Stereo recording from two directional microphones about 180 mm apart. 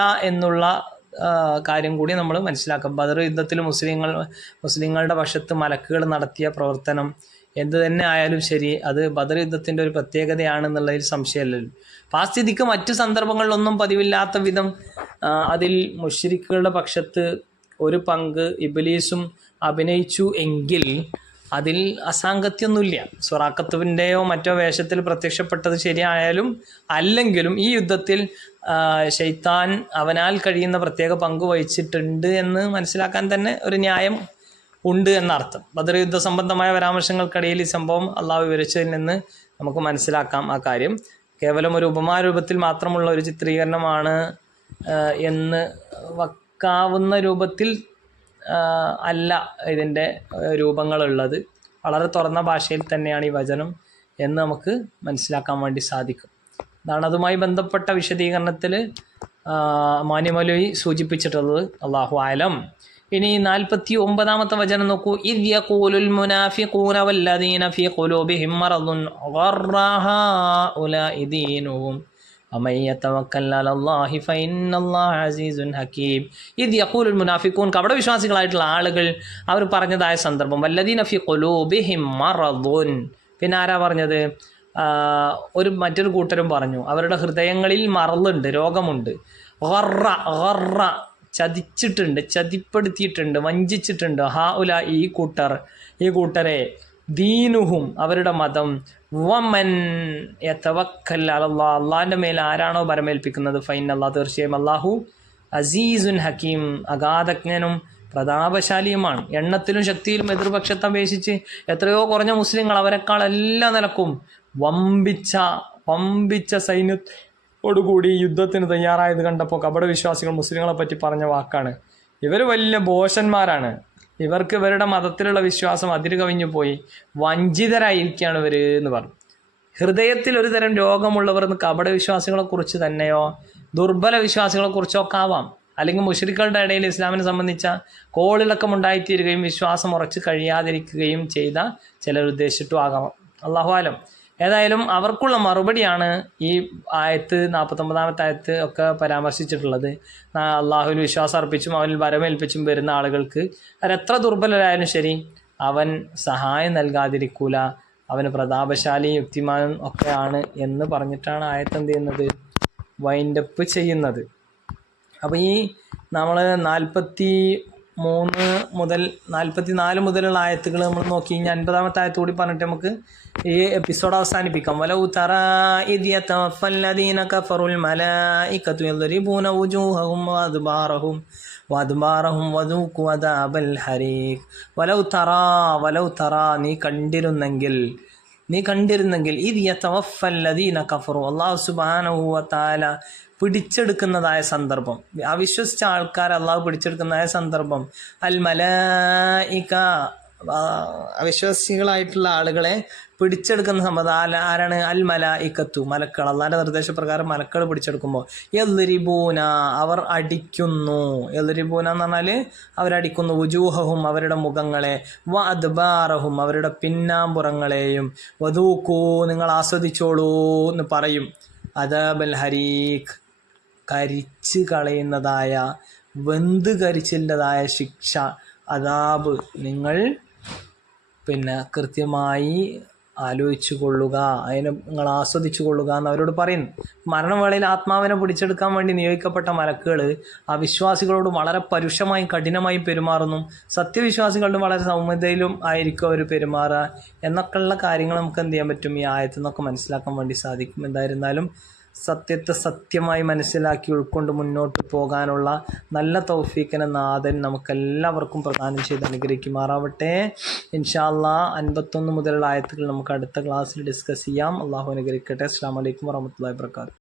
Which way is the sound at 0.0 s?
Centre (ahead or behind).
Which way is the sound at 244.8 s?
10° right (ahead or behind).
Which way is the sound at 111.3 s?
5° right (ahead or behind).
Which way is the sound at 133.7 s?
5° right (ahead or behind).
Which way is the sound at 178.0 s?
15° right (ahead or behind).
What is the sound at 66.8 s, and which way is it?
A man's voice, centre (ahead or behind).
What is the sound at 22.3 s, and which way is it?
Speech, centre (ahead or behind).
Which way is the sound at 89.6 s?
5° right (ahead or behind).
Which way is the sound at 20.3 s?
15° right (ahead or behind).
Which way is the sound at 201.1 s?
35° right (ahead or behind).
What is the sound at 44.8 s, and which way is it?
A man's voice, 5° right (ahead or behind).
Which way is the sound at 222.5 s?
20° right (ahead or behind).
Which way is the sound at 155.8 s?
5° right (ahead or behind).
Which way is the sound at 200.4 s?
15° right (ahead or behind).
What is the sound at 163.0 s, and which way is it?
Speech, 10° right (ahead or behind).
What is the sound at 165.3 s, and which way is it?
Speech, 10° right (ahead or behind).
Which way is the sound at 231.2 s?
15° right (ahead or behind).